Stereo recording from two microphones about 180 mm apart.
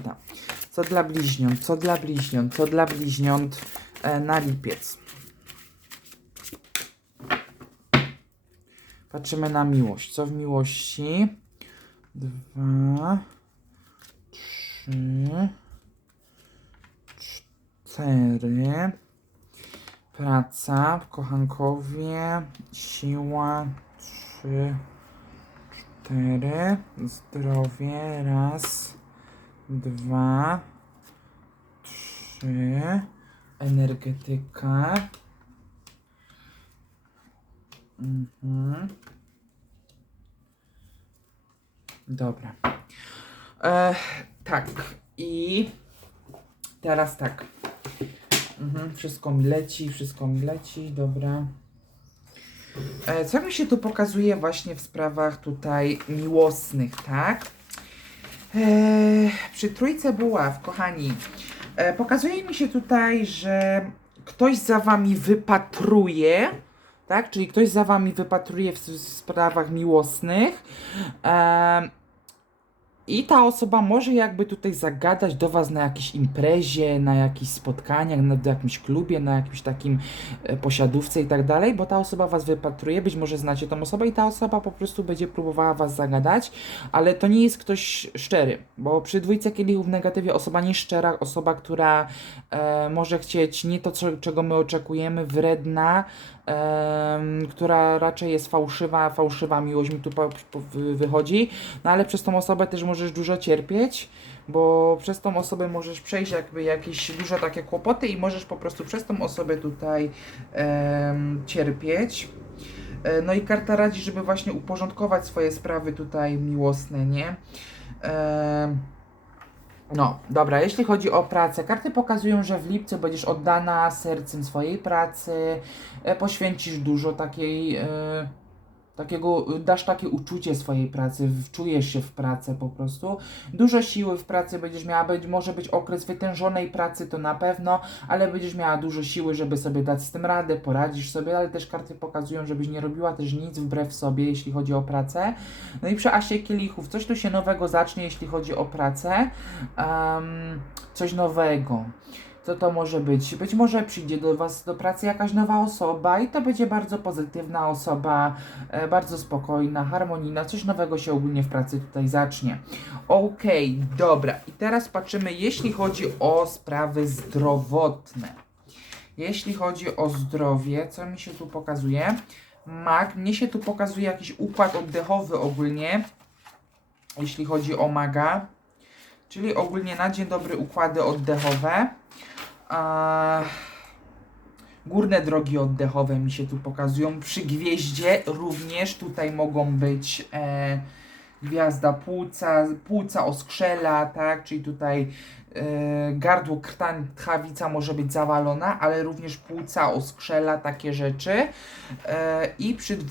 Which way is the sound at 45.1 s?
15° right (ahead or behind).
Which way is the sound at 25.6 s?
15° right (ahead or behind).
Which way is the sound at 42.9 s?
5° left (ahead or behind).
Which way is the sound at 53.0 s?
Centre (ahead or behind).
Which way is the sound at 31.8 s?
15° right (ahead or behind).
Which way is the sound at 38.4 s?
30° right (ahead or behind).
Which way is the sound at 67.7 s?
25° right (ahead or behind).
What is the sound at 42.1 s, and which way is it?
Speech, 20° right (ahead or behind).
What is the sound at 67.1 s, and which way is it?
Speech, 20° right (ahead or behind).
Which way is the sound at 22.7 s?
20° right (ahead or behind).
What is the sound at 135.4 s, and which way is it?
Speech, 25° right (ahead or behind).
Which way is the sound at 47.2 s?
30° right (ahead or behind).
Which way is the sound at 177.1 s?
Centre (ahead or behind).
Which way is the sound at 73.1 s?
35° right (ahead or behind).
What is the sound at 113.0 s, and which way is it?
Speech, 5° right (ahead or behind).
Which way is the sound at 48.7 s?
30° right (ahead or behind).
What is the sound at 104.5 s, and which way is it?
Speech, 35° right (ahead or behind).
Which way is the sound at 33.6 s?
30° right (ahead or behind).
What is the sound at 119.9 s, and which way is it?
Speech, 5° right (ahead or behind).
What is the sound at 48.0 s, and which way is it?
Finger snapping, 35° right (ahead or behind).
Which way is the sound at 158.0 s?
10° right (ahead or behind).